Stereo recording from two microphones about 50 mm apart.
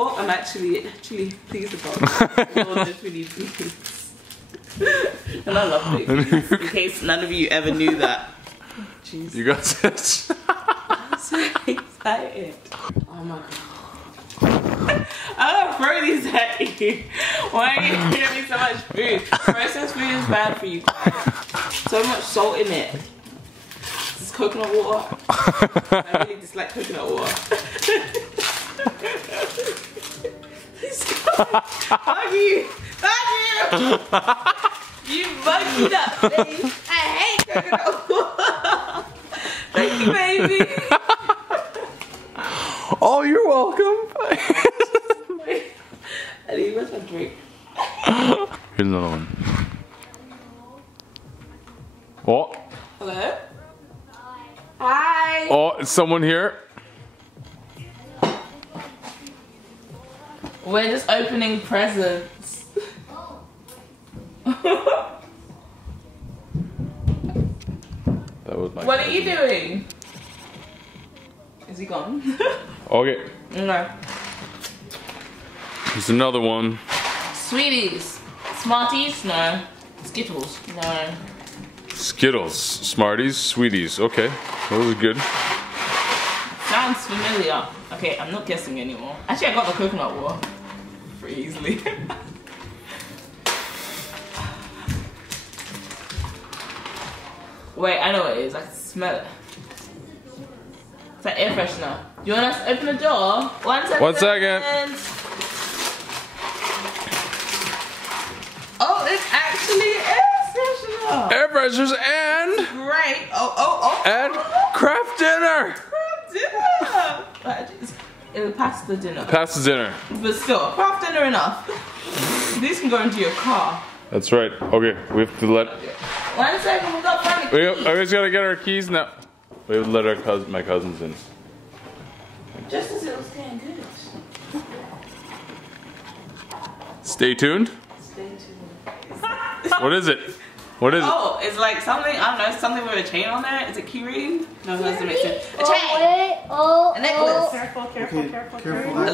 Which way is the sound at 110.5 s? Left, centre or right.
Centre.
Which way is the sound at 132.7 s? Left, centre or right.
Centre.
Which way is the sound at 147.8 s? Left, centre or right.
Left.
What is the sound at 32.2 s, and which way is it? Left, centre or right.
A man's voice, centre.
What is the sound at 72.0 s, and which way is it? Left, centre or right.
Speech, centre.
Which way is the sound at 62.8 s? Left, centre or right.
Centre.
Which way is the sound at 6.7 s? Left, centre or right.
Right.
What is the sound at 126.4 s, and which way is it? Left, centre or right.
Speech, right.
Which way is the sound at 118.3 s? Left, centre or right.
Centre.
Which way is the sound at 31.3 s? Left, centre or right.
Left.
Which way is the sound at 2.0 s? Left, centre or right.
Left.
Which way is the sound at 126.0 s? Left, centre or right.
Centre.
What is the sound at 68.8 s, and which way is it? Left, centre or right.
A woman's voice, right.